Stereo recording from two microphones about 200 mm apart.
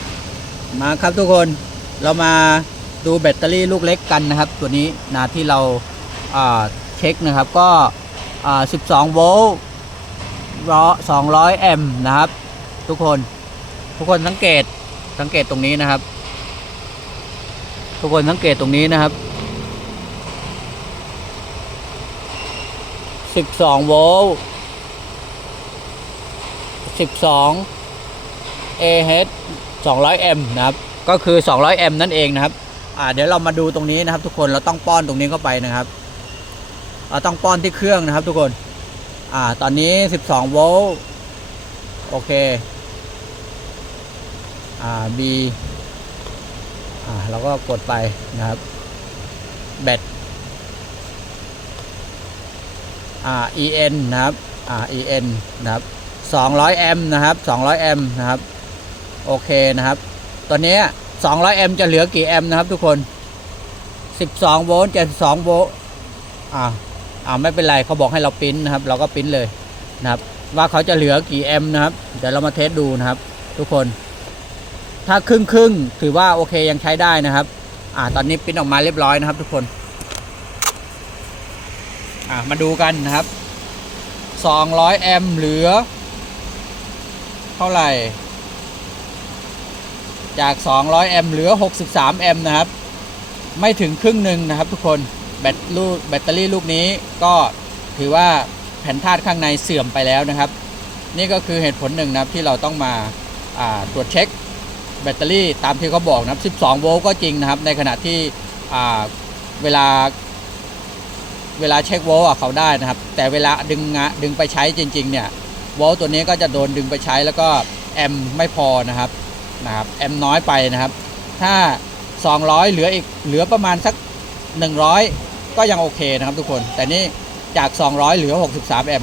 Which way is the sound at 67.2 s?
10° right (ahead or behind).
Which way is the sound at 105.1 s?
Centre (ahead or behind).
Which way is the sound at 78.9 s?
10° left (ahead or behind).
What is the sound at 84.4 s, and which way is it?
Speech, 5° right (ahead or behind).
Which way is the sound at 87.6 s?
Centre (ahead or behind).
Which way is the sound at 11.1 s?
20° right (ahead or behind).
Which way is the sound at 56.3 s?
15° right (ahead or behind).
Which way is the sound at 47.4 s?
15° right (ahead or behind).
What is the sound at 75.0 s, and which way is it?
Speech, 10° right (ahead or behind).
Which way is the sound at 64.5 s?
15° right (ahead or behind).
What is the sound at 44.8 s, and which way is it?
Speech, 15° right (ahead or behind).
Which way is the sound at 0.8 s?
5° left (ahead or behind).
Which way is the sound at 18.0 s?
Centre (ahead or behind).